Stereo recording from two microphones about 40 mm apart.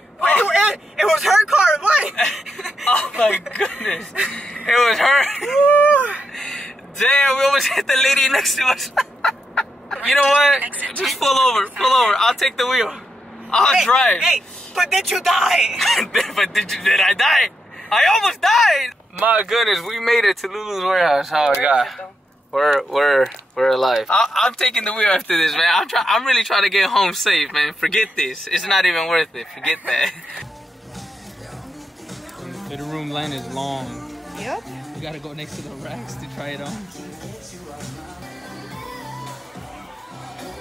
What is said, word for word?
Oh. It, it, it was her car, what? Oh my goodness. It was her. Damn, we almost hit the lady next to us. You know what? Just pull over, pull over. I'll take the wheel. I'll hey, drive. Hey, but did you die? But did you, did I die? I almost died. My goodness, we made it to Lulu's warehouse. Oh my God. We're we're we're alive. I, I'm taking the wheel after this, man. I'm try. I'm really trying to get home safe, man. Forget this. It's not even worth it. Forget that. The fitting room line is long. Yep. You gotta go next to the racks to try it on.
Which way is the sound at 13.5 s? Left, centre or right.
Centre.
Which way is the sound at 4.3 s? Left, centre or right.
Left.